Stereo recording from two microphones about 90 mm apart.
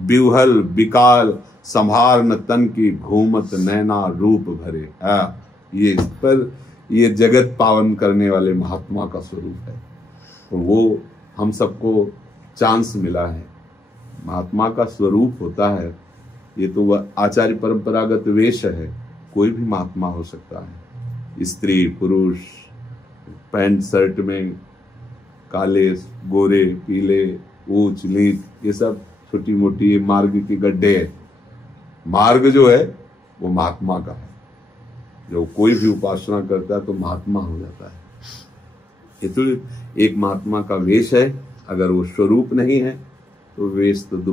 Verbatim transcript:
बिवहल बिकाल संभार न तन की भूमत नैना रूप भरे। हाँ, ये इस पर ये जगत पावन करने वाले महात्मा का स्वरूप है। तो वो हम सबको चांस मिला है। महात्मा का स्वरूप होता है, ये तो वह आचार्य परंपरागत वेश है, कोई भी महात्मा हो सकता है। स्त्री पुरुष, पैंट शर्ट में, काले गोरे पीले, ऊंच नीच, ये सब छोटी मोटी मार्ग के गड्ढे है। मार्ग जो है वो महात्मा का है। जो कोई भी उपासना करता है तो महात्मा हो जाता है। ये तो एक महात्मा का वेश है। अगर वो स्वरूप नहीं है तो वेश तो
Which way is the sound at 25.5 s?
40° left (ahead or behind).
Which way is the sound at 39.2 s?
35° left (ahead or behind).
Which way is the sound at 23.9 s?
35° left (ahead or behind).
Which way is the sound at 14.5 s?
40° left (ahead or behind).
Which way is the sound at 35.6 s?
30° left (ahead or behind).